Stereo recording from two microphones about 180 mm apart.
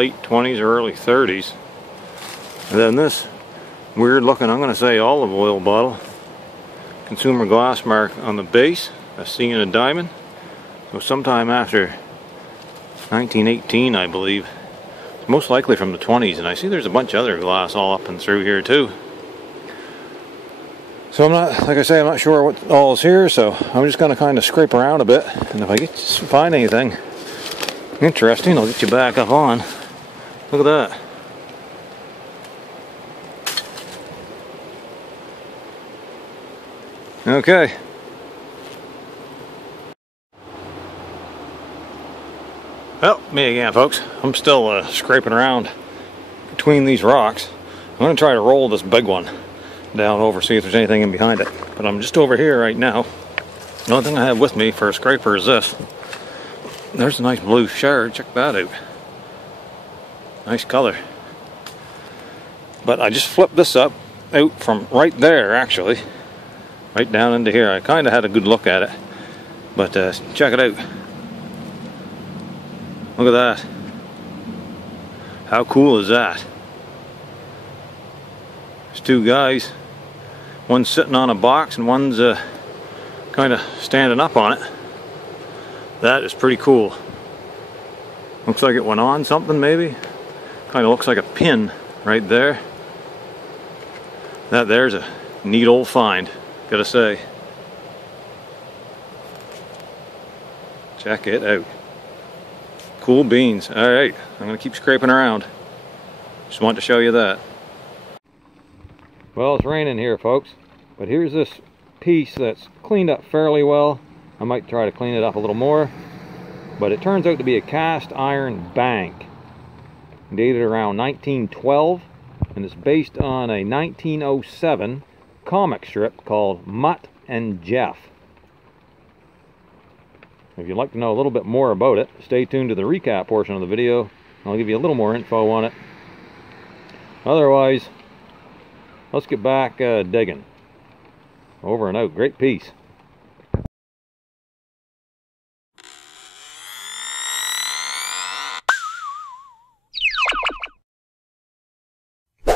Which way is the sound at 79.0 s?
5° left (ahead or behind).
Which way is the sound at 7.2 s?
5° left (ahead or behind).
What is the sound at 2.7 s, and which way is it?
Speech, 10° left (ahead or behind).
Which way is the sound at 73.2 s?
Centre (ahead or behind).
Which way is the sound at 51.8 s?
5° left (ahead or behind).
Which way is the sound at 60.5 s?
Centre (ahead or behind).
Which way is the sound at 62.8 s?
Centre (ahead or behind).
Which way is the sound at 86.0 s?
5° right (ahead or behind).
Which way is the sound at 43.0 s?
Centre (ahead or behind).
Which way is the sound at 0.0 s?
5° left (ahead or behind).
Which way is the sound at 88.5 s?
10° left (ahead or behind).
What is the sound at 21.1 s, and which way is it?
A man's voice, 25° right (ahead or behind).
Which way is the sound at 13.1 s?
15° left (ahead or behind).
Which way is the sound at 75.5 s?
5° left (ahead or behind).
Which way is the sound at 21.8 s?
20° right (ahead or behind).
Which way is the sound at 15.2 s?
10° right (ahead or behind).